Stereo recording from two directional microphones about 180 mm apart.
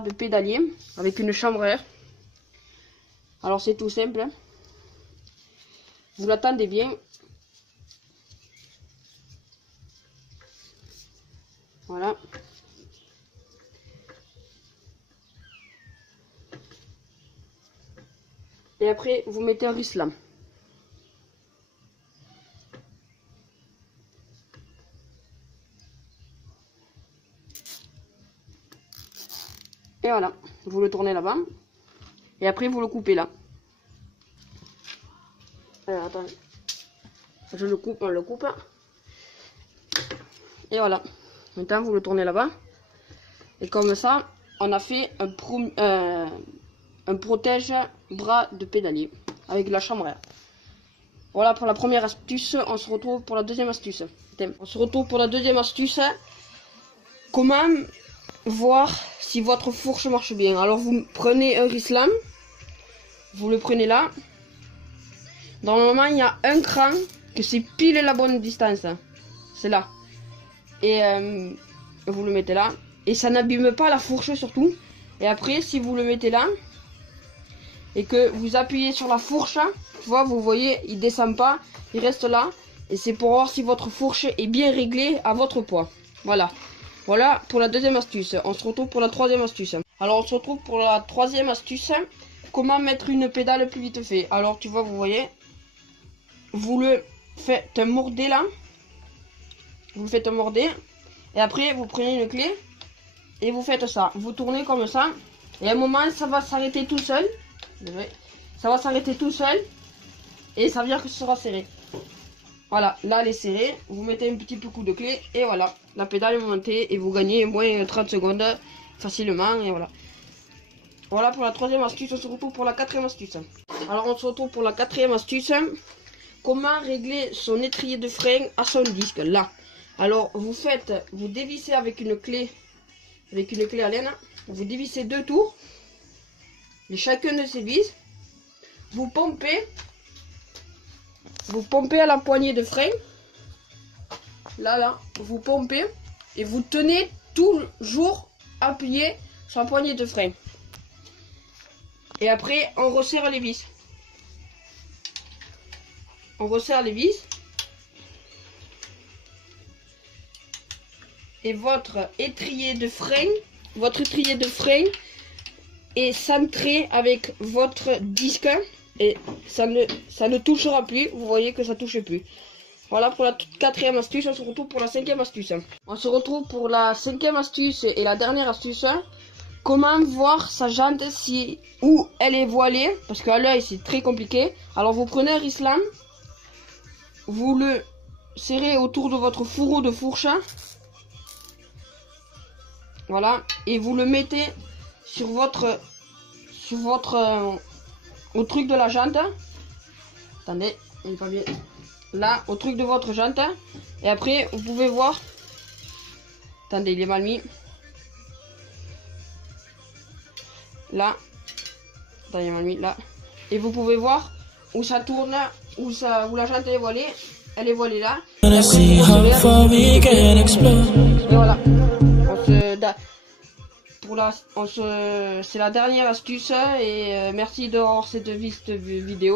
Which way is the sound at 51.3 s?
25° right (ahead or behind).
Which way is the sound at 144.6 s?
50° left (ahead or behind).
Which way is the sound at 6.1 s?
25° right (ahead or behind).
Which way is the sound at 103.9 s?
15° right (ahead or behind).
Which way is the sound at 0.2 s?
15° right (ahead or behind).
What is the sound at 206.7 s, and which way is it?
Speech, 45° right (ahead or behind).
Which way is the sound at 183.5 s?
30° right (ahead or behind).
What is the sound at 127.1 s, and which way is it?
Speech, 35° right (ahead or behind).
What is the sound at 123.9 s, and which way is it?
Speech, 35° right (ahead or behind).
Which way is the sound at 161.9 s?
50° right (ahead or behind).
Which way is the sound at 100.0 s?
50° right (ahead or behind).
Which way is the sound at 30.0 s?
20° right (ahead or behind).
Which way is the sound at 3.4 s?
20° right (ahead or behind).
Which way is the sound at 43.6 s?
20° right (ahead or behind).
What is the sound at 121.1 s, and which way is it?
Speech, 45° right (ahead or behind).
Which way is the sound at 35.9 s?
25° left (ahead or behind).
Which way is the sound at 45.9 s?
30° right (ahead or behind).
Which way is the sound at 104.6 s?
30° right (ahead or behind).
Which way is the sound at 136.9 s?
45° right (ahead or behind).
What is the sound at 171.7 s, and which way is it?
Speech, 40° right (ahead or behind).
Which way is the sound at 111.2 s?
35° right (ahead or behind).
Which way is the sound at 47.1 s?
25° right (ahead or behind).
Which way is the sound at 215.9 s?
25° right (ahead or behind).